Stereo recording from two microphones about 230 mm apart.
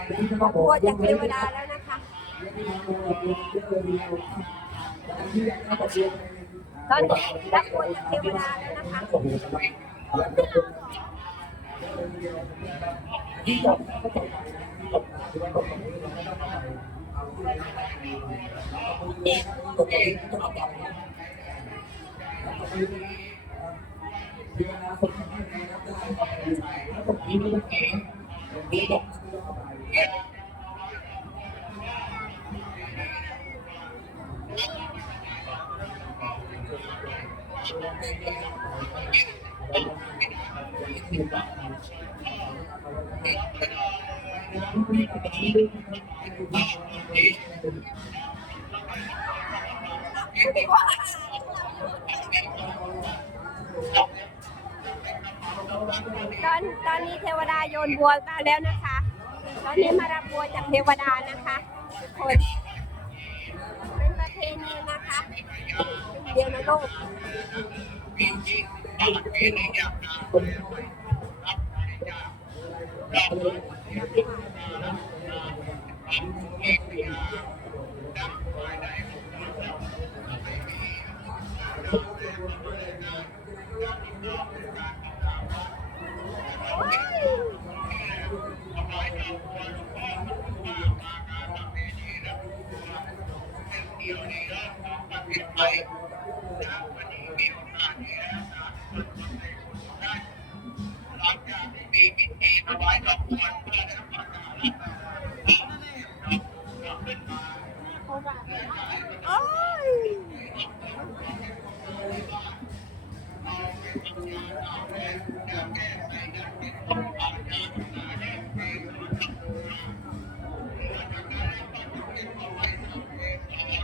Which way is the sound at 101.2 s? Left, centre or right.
Centre.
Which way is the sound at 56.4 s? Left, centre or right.
Centre.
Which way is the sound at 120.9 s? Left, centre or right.
Centre.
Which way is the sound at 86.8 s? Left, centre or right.
Centre.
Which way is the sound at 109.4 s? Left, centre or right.
Centre.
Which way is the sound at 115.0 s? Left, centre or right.
Centre.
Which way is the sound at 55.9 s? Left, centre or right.
Centre.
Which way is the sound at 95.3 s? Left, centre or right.
Centre.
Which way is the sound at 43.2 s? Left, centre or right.
Right.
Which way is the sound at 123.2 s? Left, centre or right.
Centre.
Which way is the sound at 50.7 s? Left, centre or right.
Left.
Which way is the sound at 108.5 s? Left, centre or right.
Left.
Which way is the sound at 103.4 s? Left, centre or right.
Centre.